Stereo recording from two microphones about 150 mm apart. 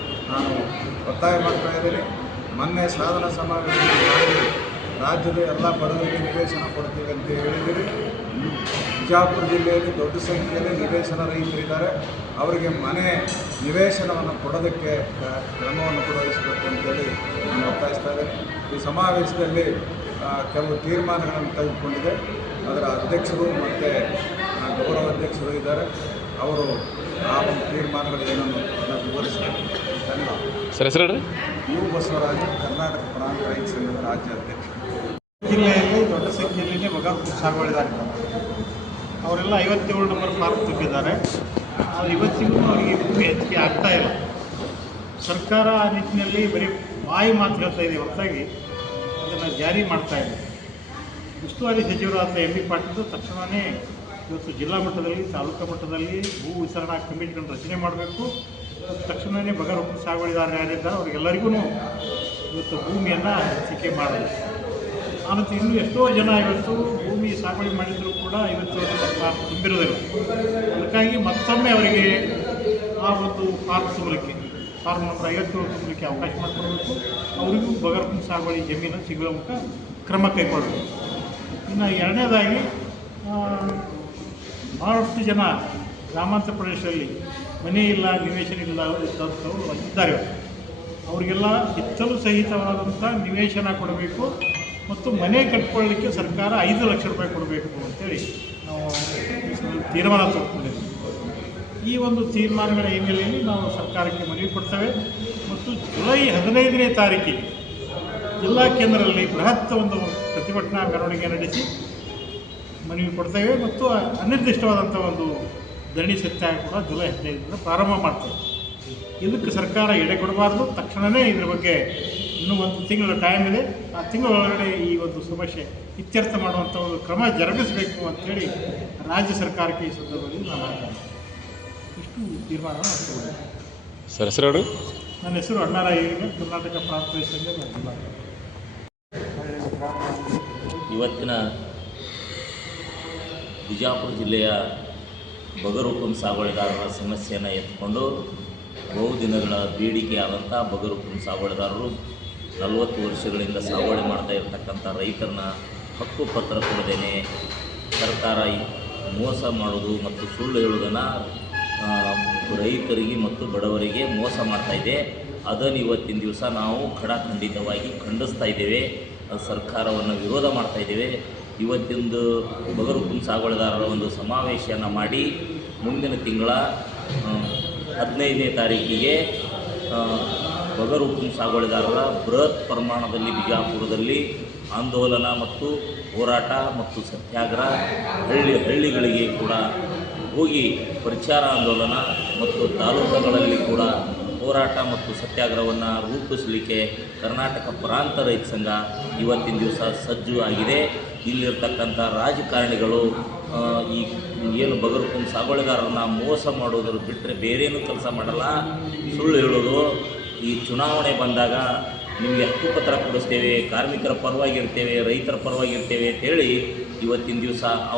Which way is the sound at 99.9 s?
15° right (ahead or behind).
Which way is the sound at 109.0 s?
15° right (ahead or behind).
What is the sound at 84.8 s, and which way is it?
Speech, 15° right (ahead or behind).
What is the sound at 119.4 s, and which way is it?
A man's voice, 15° right (ahead or behind).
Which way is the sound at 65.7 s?
15° right (ahead or behind).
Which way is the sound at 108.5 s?
15° right (ahead or behind).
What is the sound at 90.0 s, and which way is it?
A man's voice, 15° right (ahead or behind).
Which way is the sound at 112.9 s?
15° right (ahead or behind).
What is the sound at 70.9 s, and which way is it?
Speech, 15° right (ahead or behind).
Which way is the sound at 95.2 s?
20° right (ahead or behind).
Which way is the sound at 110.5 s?
15° right (ahead or behind).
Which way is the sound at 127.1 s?
15° right (ahead or behind).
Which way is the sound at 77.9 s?
15° right (ahead or behind).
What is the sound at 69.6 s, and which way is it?
Speech, 20° right (ahead or behind).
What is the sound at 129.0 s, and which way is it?
A man's voice, 15° right (ahead or behind).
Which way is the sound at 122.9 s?
15° right (ahead or behind).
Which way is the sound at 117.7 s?
15° right (ahead or behind).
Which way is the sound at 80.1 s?
15° right (ahead or behind).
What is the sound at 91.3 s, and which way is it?
A man's voice, 20° right (ahead or behind).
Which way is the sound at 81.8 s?
20° right (ahead or behind).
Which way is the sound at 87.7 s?
15° right (ahead or behind).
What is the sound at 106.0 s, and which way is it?
A man's voice, 15° right (ahead or behind).